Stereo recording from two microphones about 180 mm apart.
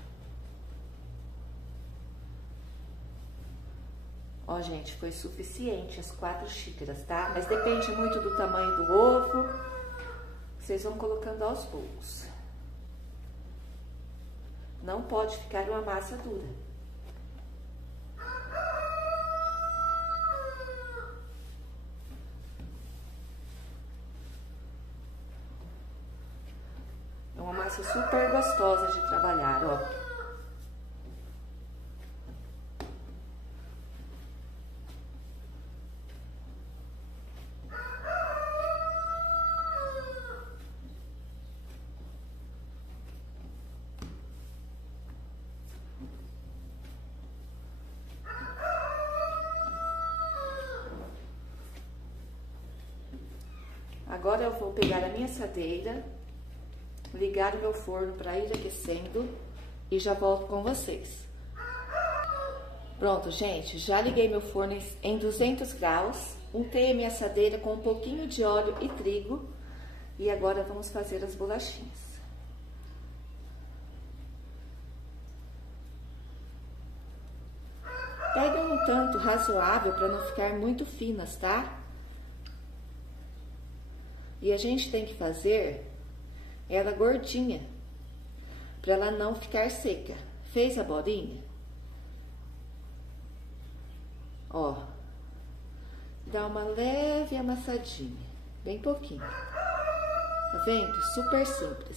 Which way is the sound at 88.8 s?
30° left (ahead or behind).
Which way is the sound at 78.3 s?
30° left (ahead or behind).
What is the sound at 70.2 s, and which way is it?
Speech, 20° left (ahead or behind).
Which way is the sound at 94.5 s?
25° left (ahead or behind).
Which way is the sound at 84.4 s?
30° left (ahead or behind).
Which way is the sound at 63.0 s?
25° left (ahead or behind).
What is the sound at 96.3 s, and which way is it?
A woman's voice, 25° left (ahead or behind).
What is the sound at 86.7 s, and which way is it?
A woman's voice, 30° left (ahead or behind).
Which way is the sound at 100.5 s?
25° left (ahead or behind).